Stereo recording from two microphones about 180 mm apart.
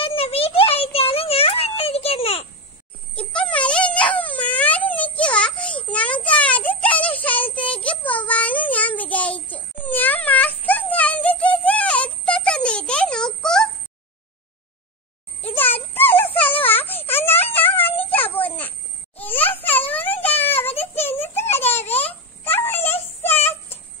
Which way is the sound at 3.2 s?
5° left (ahead or behind).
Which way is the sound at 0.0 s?
30° left (ahead or behind).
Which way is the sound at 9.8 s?
10° left (ahead or behind).